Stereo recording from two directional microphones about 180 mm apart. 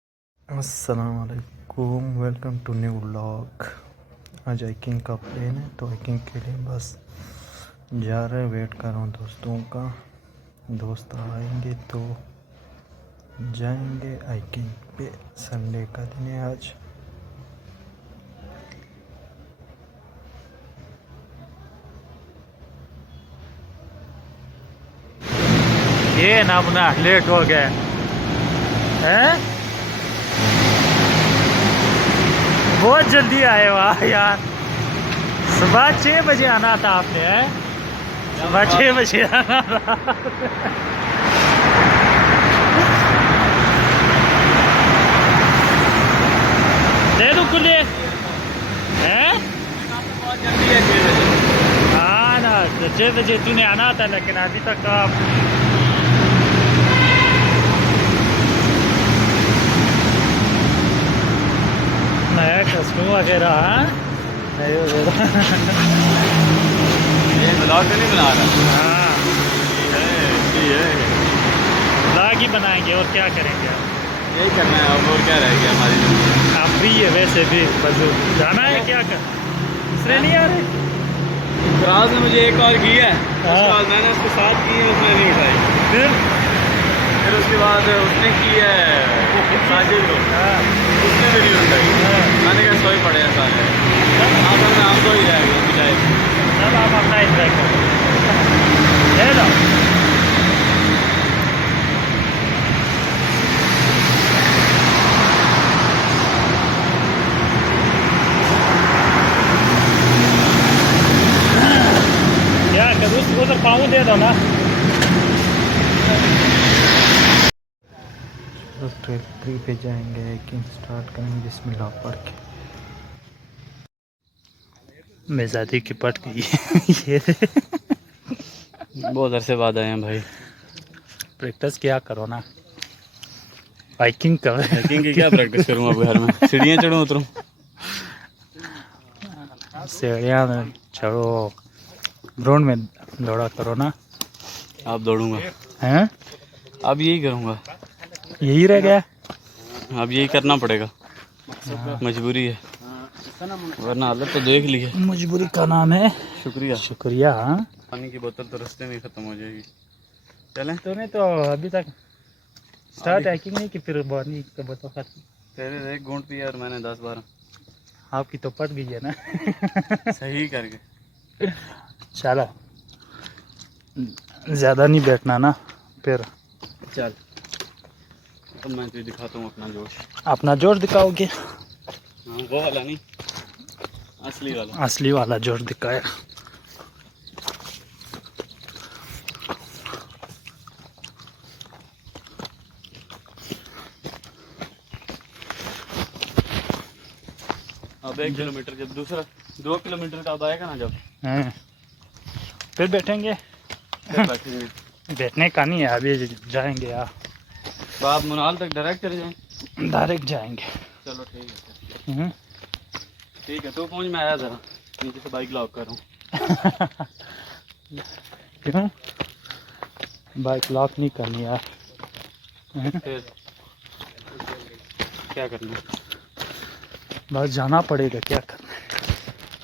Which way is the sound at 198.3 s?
5° left (ahead or behind).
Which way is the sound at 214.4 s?
15° right (ahead or behind).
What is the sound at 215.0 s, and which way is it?
Speech, 40° right (ahead or behind).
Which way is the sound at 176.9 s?
60° right (ahead or behind).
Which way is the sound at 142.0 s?
15° right (ahead or behind).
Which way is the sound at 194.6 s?
80° left.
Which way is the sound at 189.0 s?
10° left (ahead or behind).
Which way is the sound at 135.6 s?
35° right (ahead or behind).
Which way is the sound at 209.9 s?
15° left (ahead or behind).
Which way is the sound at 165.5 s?
15° left (ahead or behind).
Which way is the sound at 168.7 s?
10° right (ahead or behind).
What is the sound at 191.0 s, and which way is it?
Dog, 20° left (ahead or behind).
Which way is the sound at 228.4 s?
15° left (ahead or behind).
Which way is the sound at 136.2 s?
10° right (ahead or behind).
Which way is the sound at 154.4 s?
35° right (ahead or behind).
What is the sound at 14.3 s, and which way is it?
Speech, 15° right (ahead or behind).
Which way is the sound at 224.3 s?
15° right (ahead or behind).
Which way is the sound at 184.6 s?
Centre (ahead or behind).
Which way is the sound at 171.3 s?
15° left (ahead or behind).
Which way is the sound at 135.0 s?
70° right (ahead or behind).